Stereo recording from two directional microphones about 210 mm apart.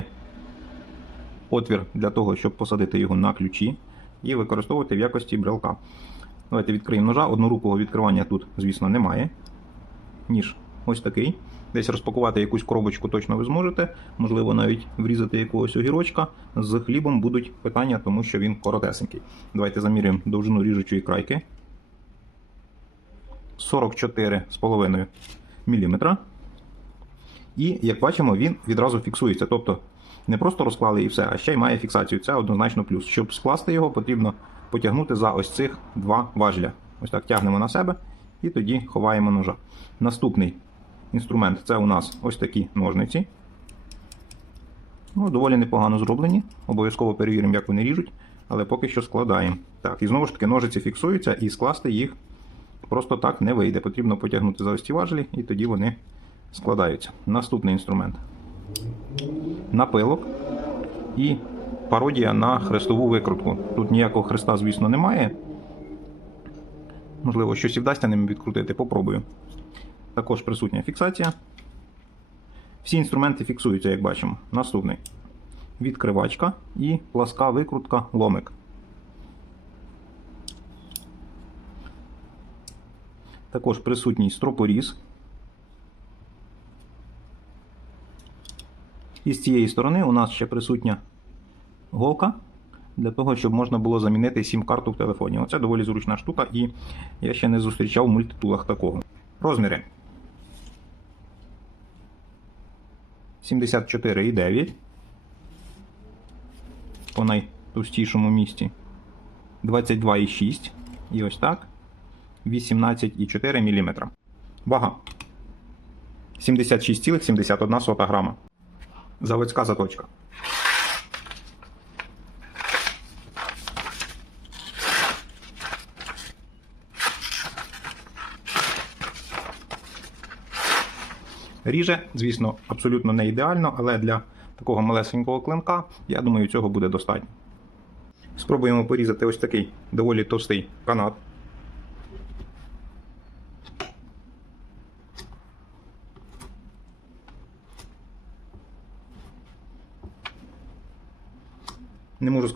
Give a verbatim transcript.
отвір для того, щоб посадити його на ключі і використовувати в якості брелка. Давайте відкриємо ножа. Однорукого відкривання тут, звісно, немає. Ніж ось такий. Десь розпакувати якусь коробочку точно ви зможете. Можливо, навіть врізати якогось огірочка. З хлібом будуть питання, тому що він коротесенький. Давайте замірюємо довжину ріжучої крайки. сорок чотири з половиною міліметра. І, як бачимо, він відразу фіксується. Тобто, не просто розклали і все, а ще й має фіксацію. Це однозначно плюс. Щоб скласти його, потрібно потягнути за ось цих два важеля. Ось так тягнемо на себе і тоді ховаємо ножа. Наступний інструмент – це у нас ось такі ножниці. Ну, доволі непогано зроблені. Обов'язково перевіримо, як вони ріжуть, але поки що складаємо. Так, і знову ж таки ножиці фіксуються, і скласти їх просто так не вийде. Потрібно потягнути за ось ці важелі, і тоді вони складаються. Наступний інструмент. Напилок і пародія на хрестову викрутку. Тут ніякого хреста, звісно, немає. Можливо, щось і вдасться ними відкрутити, попробую. Також присутня фіксація. Всі інструменти фіксуються, як бачимо. Наступний. Відкривачка і пласка викрутка ломик. Також присутній стропоріз. І з цієї сторони у нас ще присутня голка, для того, щоб можна було замінити сім-карту в телефоні. Оце доволі зручна штука, і я ще не зустрічав в мультитулах такого. Розміри. сімдесят чотири і дев'ять по найтовстішому місці. двадцять два і шість і ось так. вісімнадцять і чотири міліметра. Вага. сімдесят шість цілих сімдесят одна сота грама. Заводська заточка. Ріже, звісно, абсолютно не ідеально, але для такого малесенького клинка, я думаю, цього буде достатньо. Спробуємо порізати ось такий доволі товстий канат. Не можу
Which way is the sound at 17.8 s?
20° right (ahead or behind).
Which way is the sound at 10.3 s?
20° right (ahead or behind).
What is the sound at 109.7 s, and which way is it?
Speech, 30° right (ahead or behind).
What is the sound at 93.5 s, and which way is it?
Speech, 10° right (ahead or behind).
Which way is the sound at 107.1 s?
25° right (ahead or behind).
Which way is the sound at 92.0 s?
30° right (ahead or behind).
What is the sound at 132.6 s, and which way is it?
Speech, 15° right (ahead or behind).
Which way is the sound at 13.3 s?
25° right (ahead or behind).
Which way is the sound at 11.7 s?
Centre (ahead or behind).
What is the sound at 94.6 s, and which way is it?
Speech, 25° right (ahead or behind).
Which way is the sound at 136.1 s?
20° right (ahead or behind).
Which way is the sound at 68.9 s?
25° right (ahead or behind).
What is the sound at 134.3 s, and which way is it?
Speech, 5° right (ahead or behind).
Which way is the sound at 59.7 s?
25° right (ahead or behind).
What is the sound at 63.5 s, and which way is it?
Speech, 25° right (ahead or behind).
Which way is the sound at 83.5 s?
25° right (ahead or behind).